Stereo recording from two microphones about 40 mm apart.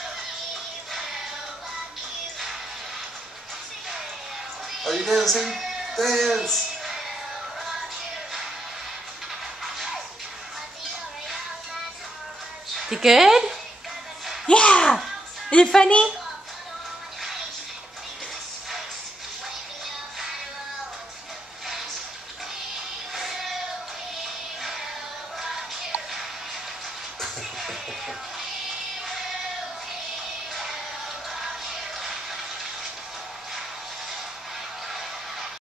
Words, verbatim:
Are you dancing? Dance! You good? Yeah! Is it funny?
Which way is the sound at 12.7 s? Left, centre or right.
Centre.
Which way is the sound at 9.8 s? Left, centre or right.
Centre.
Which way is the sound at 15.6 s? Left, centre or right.
Centre.